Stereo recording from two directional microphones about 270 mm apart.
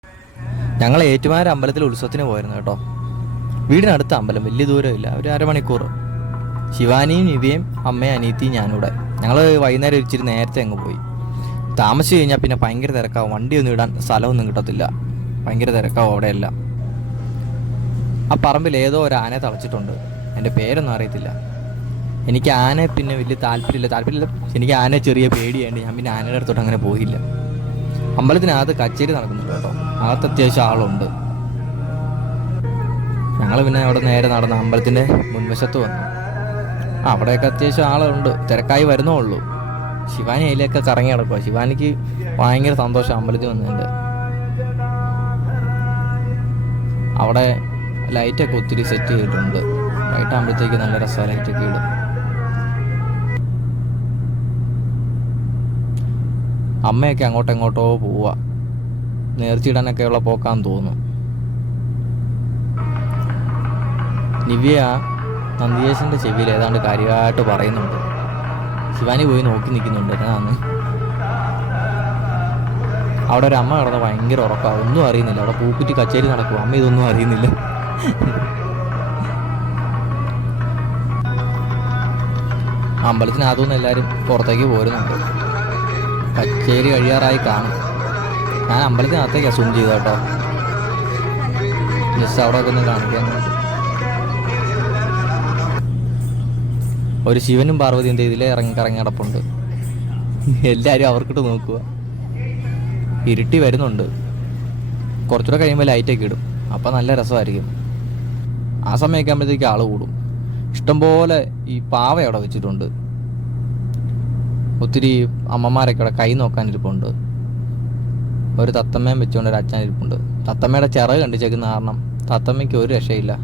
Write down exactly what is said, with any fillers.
ഞങ്ങൾ ഏറ്റുമാനൂർ അമ്പലത്തിൽ ഉത്സവത്തിന് പോയിരുന്നു കേട്ടോ. വീടിനടുത്ത അമ്പലം, വലിയ ദൂരമില്ല, ഒരു അരമണിക്കൂർ. ശിവാനിയും നിവയും അമ്മയും അനിയത്തിയും ഞാനിവിടെ. ഞങ്ങൾ വൈകുന്നേരം ഇച്ചിരി നേരത്തെ അങ്ങ് പോയി. താമസിച്ച് കഴിഞ്ഞാൽ പിന്നെ ഭയങ്കര തിരക്കാവും, വണ്ടിയൊന്നും ഇടാൻ സ്ഥലമൊന്നും കിട്ടത്തില്ല, ഭയങ്കര തിരക്കാവും അവിടെയെല്ലാം. ആ പറമ്പിൽ ഏതോ ഒരു ആനയെ തളച്ചിട്ടുണ്ട്, എൻ്റെ പേരൊന്നും അറിയത്തില്ല. എനിക്ക് ആനയെ പിന്നെ വലിയ താല്പര്യമില്ല താല്പര്യമില്ല എനിക്ക് ആനയെ ചെറിയ പേടിയായിട്ട് ഞാൻ പിന്നെ ആനയുടെ അടുത്തോട്ട് അങ്ങനെ പോയില്ല. അമ്പലത്തിനകത്ത് കച്ചേരി നടക്കുന്നുണ്ട് കേട്ടോ, അകത്ത് അത്യാവശ്യം ആളുണ്ട്. ഞങ്ങൾ പിന്നെ അവിടെ നേരെ നടന്ന അമ്പലത്തിൻ്റെ മുൻവശത്ത് വന്നു. ആ അവിടെയൊക്കെ അത്യാവശ്യം ആളുണ്ട്, തിരക്കായി വരുന്നേ ഉള്ളൂ. ശിവാനി അതിലൊക്കെ കറങ്ങി കിടക്കുക. ശിവാനിക്ക് ഭയങ്കര സന്തോഷം അമ്പലത്തിൽ വന്നതിൻ്റെ. അവിടെ ലൈറ്റൊക്കെ ഒത്തിരി സെറ്റ് ചെയ്തിട്ടുണ്ട്, വൈകിട്ടാകുമ്പോഴത്തേക്ക് നല്ല രസമാണ്, ലൈറ്റൊക്കെ ഇടും. അമ്മയൊക്കെ അങ്ങോട്ടോ ഇങ്ങോട്ടോ പോവുക, നേർച്ചിടാനൊക്കെ ഉള്ള പോക്കാന്ന് തോന്നുന്നു. നിവ്യ നന്ദിയേശൻ്റെ ചെവിയിൽ ഏതാണ്ട് കാര്യമായിട്ട് പറയുന്നുണ്ട്. ശിവാനി പോയി നോക്കി നിൽക്കുന്നുണ്ട്. എന്നാന്ന് അവിടെ ഒരു അമ്മ കിടന്ന് ഭയങ്കര ഉറക്കമാണ്, ഒന്നും അറിയുന്നില്ല. അവിടെ പൂക്കുറ്റി കച്ചേരി നടക്കും, അമ്മ ഇതൊന്നും അറിയുന്നില്ല. അമ്പലത്തിനകത്തുനിന്ന് എല്ലാവരും പുറത്തേക്ക് പോരുന്നുണ്ട്. കച്ചേരി കഴിയാറായി കാണും. ഞാൻ അമ്പലത്തിനകത്തേക്ക് അസൂം ചെയ്തു കേട്ടോ, ജസ്റ്റ് അവിടെ ഒക്കെ ഒന്ന് കാണിക്കാൻ. ഒരു ശിവനും പാർവതിയും ഇതിലെ ഇറങ്ങി കറങ്ങി കിടപ്പുണ്ട്. എല്ലാവരും അവർക്കിട്ട് നോക്കുക. ഇരുട്ടി വരുന്നുണ്ട്, കുറച്ചുകൂടെ കഴിയുമ്പോൾ ലൈറ്റൊക്കെ ഇടും, അപ്പം നല്ല രസമായിരിക്കും. ആ സമയമൊക്കെ ആകുമ്പോഴത്തേക്ക് ആൾ കൂടും. ഇഷ്ടംപോലെ ഈ പാവ അവിടെ വെച്ചിട്ടുണ്ട്. ഒത്തിരി അമ്മമാരൊക്കെ അവിടെ കൈ നോക്കാനിരിപ്പുണ്ട്. ഒരു തത്തമ്മയും വെച്ചുകൊണ്ട് ഒരു അച്ഛനിരിപ്പുണ്ട്. തത്തമ്മയുടെ ചിറക് കണ്ടിച്ചേക്കുന്ന കാരണം തത്തമ്മയ്ക്ക് ഒരു രക്ഷയില്ല.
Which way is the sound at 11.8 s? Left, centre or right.
Right.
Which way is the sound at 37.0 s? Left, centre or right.
Right.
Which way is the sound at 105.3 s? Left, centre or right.
Right.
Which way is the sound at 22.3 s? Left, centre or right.
Right.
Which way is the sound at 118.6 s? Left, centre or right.
Right.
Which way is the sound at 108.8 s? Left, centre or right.
Right.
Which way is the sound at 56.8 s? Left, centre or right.
Right.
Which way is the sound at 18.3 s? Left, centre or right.
Right.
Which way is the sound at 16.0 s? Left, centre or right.
Right.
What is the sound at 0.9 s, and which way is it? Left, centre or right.
A man's voice, right.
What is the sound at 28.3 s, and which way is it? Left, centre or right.
Speech, right.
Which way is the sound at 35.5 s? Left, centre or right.
Right.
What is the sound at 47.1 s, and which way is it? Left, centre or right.
Speech, right.